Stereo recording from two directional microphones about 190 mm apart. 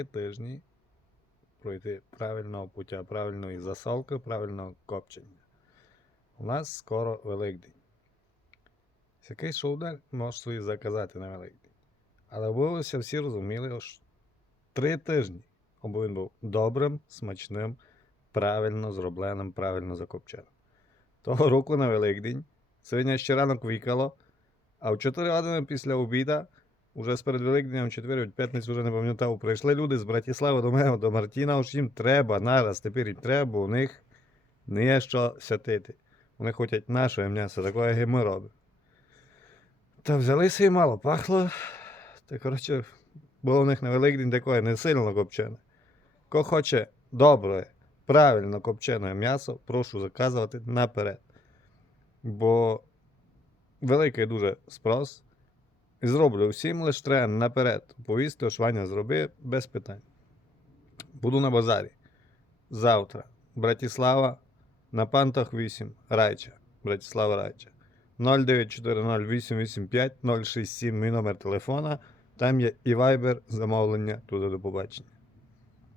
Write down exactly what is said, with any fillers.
тижні пройти правильного пуття, правильної засолки, правильного копчення. У нас скоро Великдень. Який шоудер можеш собі заказати на Великдень. Але виявилося, всі розуміли, що три тижні, аби він був добрим, смачним, правильно зробленим, правильно закопченим. Того року на Великдень сьогодні ще ранок вікало, а в чотири години після обіда, уже з перед Великднем, в четвер, в п'ятницю, вже не пам'ятав, прийшли люди з Братислави до мене, до Мартіна, що їм треба, нараз, тепер їм треба, у них не є що святити. Вони хочуть наше м'ясо, таке, як і ми робимо. Та взялися і мало пахло. Та, коротше, було у них на Великдень таке не сильно копчене. Хто хоче добре, правильно копчене м'ясо, прошу заказувати наперед. Бо великий дуже спрос. І зроблю всім лише треба наперед повісти, що Ваня зроби, без питань. Буду на базарі. Завтра. Братислава, на Пантах вісім, Райча. Братислава Райча. нуль дев'ять чотири нуль вісім вісім п'ять нуль шість сім, мій номер телефона. Там є і вайбер, замовлення, туди до побачення.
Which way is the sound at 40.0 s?
10° left (ahead or behind).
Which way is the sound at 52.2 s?
15° left (ahead or behind).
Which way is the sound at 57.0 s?
15° left (ahead or behind).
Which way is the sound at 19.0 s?
15° left (ahead or behind).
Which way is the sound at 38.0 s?
15° left (ahead or behind).